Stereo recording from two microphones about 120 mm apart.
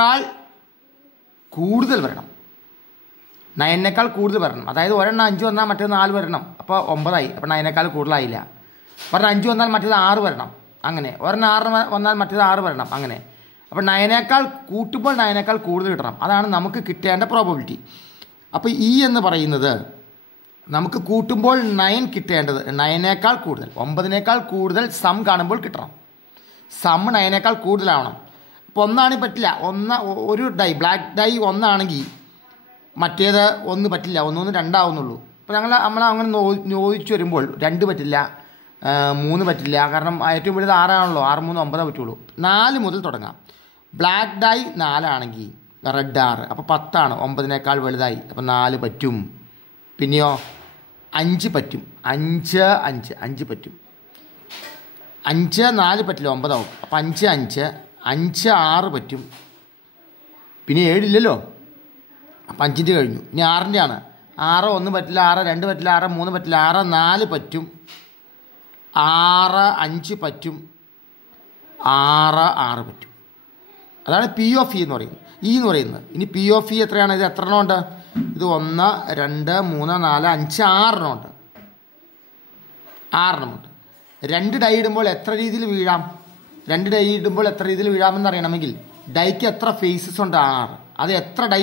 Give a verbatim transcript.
കൂടുതൽ വരണം. നയനേക്കാൾ കൂടുതൽ വരണം. അതായത് ഒരെണ്ണം അഞ്ച് വന്നാൽ മറ്റേത് നാല് വരണം. അപ്പോൾ ഒമ്പതായി. അപ്പോൾ നയനേക്കാൾ കൂടുതലായില്ല. ഒരെണ്ണം അഞ്ച് വന്നാൽ മറ്റേത് ആറ് വരണം. അങ്ങനെ ഒരെണ്ണം ആറ് വന്നാൽ മറ്റേത് ആറ് വരണം. അങ്ങനെ അപ്പോൾ നയനേക്കാൾ കൂട്ടുമ്പോൾ നയനേക്കാൾ കൂടുതൽ കിട്ടണം. അതാണ് നമുക്ക് കിട്ടേണ്ട പ്രോബബിലിറ്റി. അപ്പോൾ ഇ എന്ന് പറയുന്നത് നമുക്ക് കൂട്ടുമ്പോൾ നയൻ കിട്ടേണ്ടത് നയനേക്കാൾ കൂടുതൽ, ഒമ്പതിനേക്കാൾ കൂടുതൽ സം കാണുമ്പോൾ കിട്ടണം. സം നയനേക്കാൾ കൂടുതലാവണം. അപ്പോൾ ഒന്നാണെങ്കിൽ പറ്റില്ല. ഒന്ന് ഒരു ഡൈ ബ്ലാക്ക് ഡൈ ഒന്നാണെങ്കിൽ മറ്റേത് ഒന്ന് പറ്റില്ല. ഒന്നൊന്ന് രണ്ടാവുന്നുള്ളൂ. അപ്പോൾ ഞങ്ങൾ നമ്മൾ അങ്ങനെ നോദിച്ച് വരുമ്പോൾ രണ്ട് പറ്റില്ല, മൂന്ന് പറ്റില്ല. കാരണം ഏറ്റവും വലുത് ആറാണല്ലോ. ആറ് മൂന്ന് ഒമ്പതേ പറ്റുള്ളൂ. നാല് മുതൽ തുടങ്ങാം. ബ്ലാക്ക് ഡൈ നാലാണെങ്കിൽ റെഡ് ആറ്. അപ്പോൾ പത്താണ്. ഒമ്പതിനേക്കാൾ വലുതായി. അപ്പോൾ നാല് പറ്റും. പിന്നെയോ അഞ്ച് പറ്റും. അഞ്ച് അഞ്ച് അഞ്ച് പറ്റും. അഞ്ച് നാല് പറ്റില്ല, ഒമ്പതാവും. അപ്പം അഞ്ച് അഞ്ച് അഞ്ച് ആറ് പറ്റും. പിന്നെ ഏഴില്ലല്ലോ. അപ്പം അഞ്ചിൻ്റെ കഴിഞ്ഞു. ഇനി ആറിൻ്റെ ആണ്. ആറ് ഒന്ന് പറ്റില്ല, ആറ് രണ്ട് പറ്റില്ല, ആറ് മൂന്ന് പറ്റില്ല, ആറ് നാല് പറ്റും, ആറ് അഞ്ച് പറ്റും, ആറ് ആറ് പറ്റും. അതാണ് പി ഓഫ് ഇ എന്ന് പറയുന്നത്. ഇ എന്ന് പറയുന്നത്. ഇനി പി ഓഫ് ഇ എത്രയാണ്? ഇത് എത്ര എണ്ണം ഉണ്ട്? ഇത് ഒന്ന് രണ്ട് മൂന്ന് നാല് അഞ്ച് ആറെണ്ണം ഉണ്ട്. ആറെണ്ണം ഉണ്ട്. രണ്ട് ഡൈ ഇടുമ്പോൾ എത്ര രീതിയിൽ വീഴാം? രണ്ട് ഡൈ ഇടുമ്പോൾ എത്ര രീതിയിൽ വീഴാമെന്ന് അറിയണമെങ്കിൽ ഡൈക്ക് എത്ര ഫേസസ് ഉണ്ട്? ആറ്. അത് എത്ര ഡൈ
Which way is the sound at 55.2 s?
40° left (ahead or behind).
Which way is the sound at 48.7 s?
20° left (ahead or behind).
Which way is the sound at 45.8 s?
45° left (ahead or behind).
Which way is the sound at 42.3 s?
40° left (ahead or behind).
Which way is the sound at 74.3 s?
30° left (ahead or behind).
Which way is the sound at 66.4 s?
45° left (ahead or behind).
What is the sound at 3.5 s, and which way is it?
Speech, 20° left (ahead or behind).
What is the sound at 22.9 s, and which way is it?
Speech, 40° left (ahead or behind).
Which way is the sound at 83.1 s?
40° left (ahead or behind).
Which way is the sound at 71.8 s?
35° left (ahead or behind).